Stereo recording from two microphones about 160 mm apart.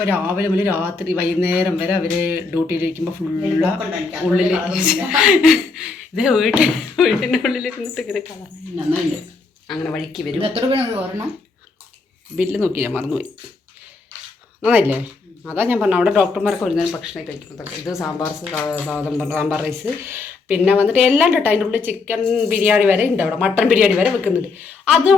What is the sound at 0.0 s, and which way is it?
Speech, 10° right (ahead or behind).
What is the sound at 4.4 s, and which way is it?
A man's voice, 5° right (ahead or behind).